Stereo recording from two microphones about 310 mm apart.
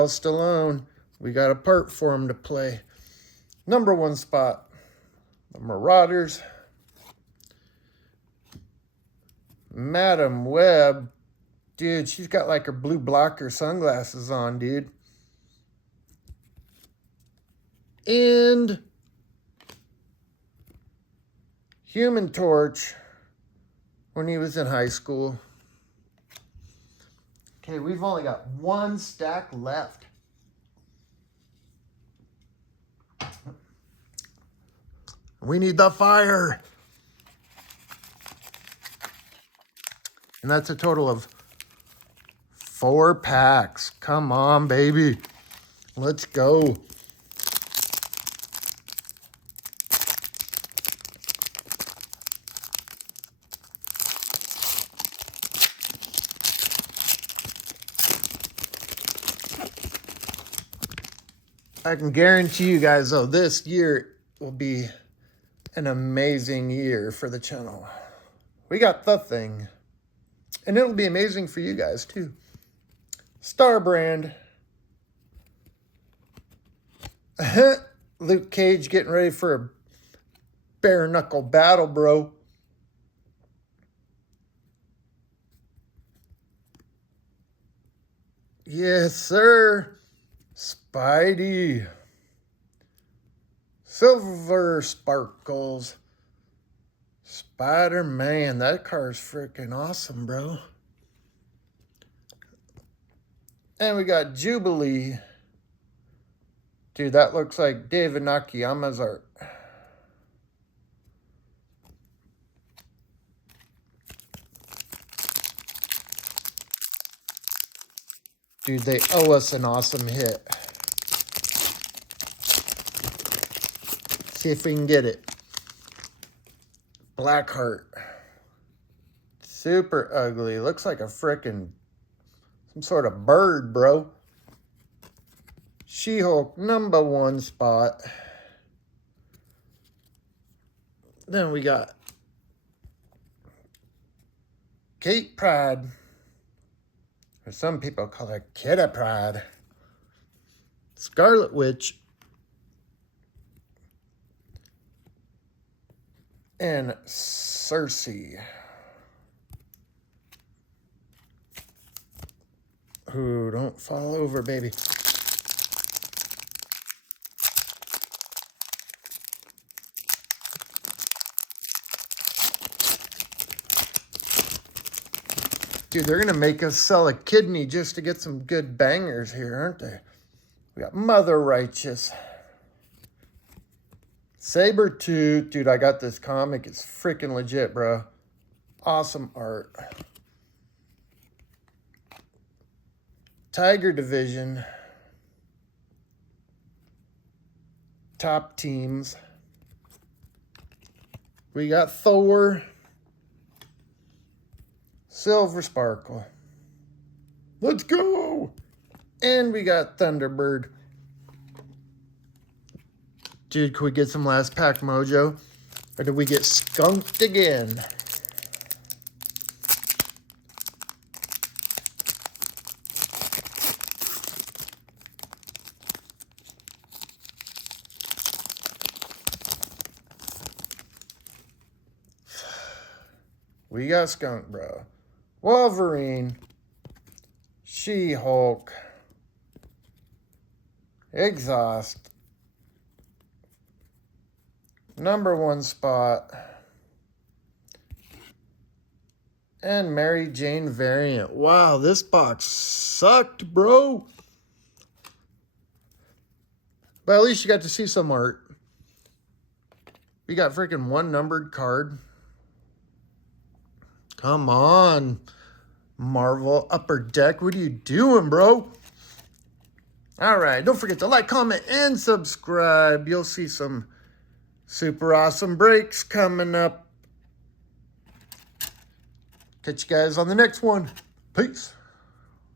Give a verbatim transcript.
Stallone, we got a part for him to play. Number one spot, the Marauders. Madam Web, dude, she's got like her blue blocker sunglasses on, dude. And Human Torch when he was in high school. Okay, we've only got one stack left. We need the fire. And that's a total of four packs. Come on, baby. Let's go. I can guarantee you guys, though, this year will be an amazing year for the channel. We got the thing. And it'll be amazing for you guys, too. Star Brand. Luke Cage getting ready for a bare knuckle battle, bro. Yes, sir. Spidey. Silver Sparkles. Spider-Man. That car's freaking awesome, bro. And we got Jubilee. Dude, that looks like David Nakayama's art. Dude, they owe us an awesome hit. See if we can get it. Blackheart. Super ugly. Looks like a frickin' some sort of bird, bro. She-Hulk, number one spot. Then we got Kate Pryde. Or some people call her Kitty Pryde. Scarlet Witch. And Cersei. Ooh, don't fall over, baby. Dude, they're going to make us sell a kidney just to get some good bangers here, aren't they? We got Mother Righteous. Sabretooth. Dude, I got this comic. It's freaking legit, bro. Awesome art. Tiger Division. Top Teams. We got Thor. Silver Sparkle. Let's go. And we got Thunderbird. Dude, can we get some last pack mojo? Or did we get skunked again? We got skunked, bro. Wolverine. She-Hulk. Exhaust. Number one spot. And Mary Jane variant. Wow, this box sucked, bro. But at least you got to see some art. We got freaking one numbered card. Come on. Marvel Upper Deck. What are you doing, bro? All right. Don't forget to like, comment, and subscribe. You'll see some super awesome breaks coming up. Catch you guys on the next one. Peace.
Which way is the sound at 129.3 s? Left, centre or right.
Centre.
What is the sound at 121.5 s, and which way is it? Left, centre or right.
Crumpling, centre.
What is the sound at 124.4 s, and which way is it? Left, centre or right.
Speech, centre.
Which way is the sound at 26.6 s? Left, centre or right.
Centre.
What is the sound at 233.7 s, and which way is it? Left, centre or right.
Speech, centre.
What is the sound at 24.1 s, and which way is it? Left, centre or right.
Speech, centre.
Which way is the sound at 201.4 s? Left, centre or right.
Centre.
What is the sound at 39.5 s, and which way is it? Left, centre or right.
Crunch, centre.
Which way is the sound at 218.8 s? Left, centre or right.
Centre.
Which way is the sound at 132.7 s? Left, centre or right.
Centre.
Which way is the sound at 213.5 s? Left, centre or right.
Centre.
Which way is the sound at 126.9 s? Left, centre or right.
Centre.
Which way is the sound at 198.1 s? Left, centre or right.
Centre.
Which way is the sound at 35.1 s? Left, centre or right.
Centre.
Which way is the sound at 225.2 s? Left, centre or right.
Centre.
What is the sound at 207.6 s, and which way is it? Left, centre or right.
Speech, centre.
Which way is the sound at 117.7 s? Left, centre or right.
Centre.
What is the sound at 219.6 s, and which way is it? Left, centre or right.
Crumpling, centre.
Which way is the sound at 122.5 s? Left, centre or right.
Left.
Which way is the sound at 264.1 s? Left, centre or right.
Centre.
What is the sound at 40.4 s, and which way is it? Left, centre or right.
Speech, centre.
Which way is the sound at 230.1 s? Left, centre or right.
Centre.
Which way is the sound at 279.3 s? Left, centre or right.
Centre.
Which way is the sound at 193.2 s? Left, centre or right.
Centre.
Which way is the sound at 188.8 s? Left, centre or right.
Centre.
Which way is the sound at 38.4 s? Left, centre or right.
Centre.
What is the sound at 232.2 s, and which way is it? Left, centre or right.
Gasp, centre.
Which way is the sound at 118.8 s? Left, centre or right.
Centre.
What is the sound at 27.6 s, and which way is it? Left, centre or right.
Speech, centre.